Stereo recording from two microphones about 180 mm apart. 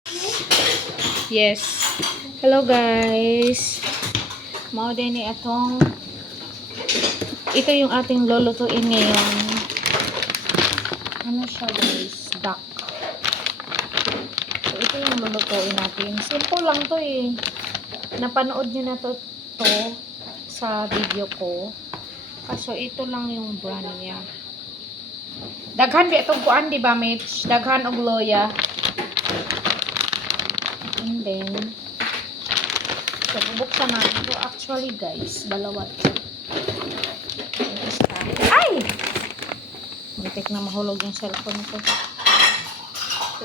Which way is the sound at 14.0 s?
15° right (ahead or behind).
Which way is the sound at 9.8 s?
55° right (ahead or behind).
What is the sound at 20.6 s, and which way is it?
Speech, 15° right (ahead or behind).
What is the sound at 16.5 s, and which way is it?
Speech, 20° right (ahead or behind).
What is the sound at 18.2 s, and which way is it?
Speech, 15° right (ahead or behind).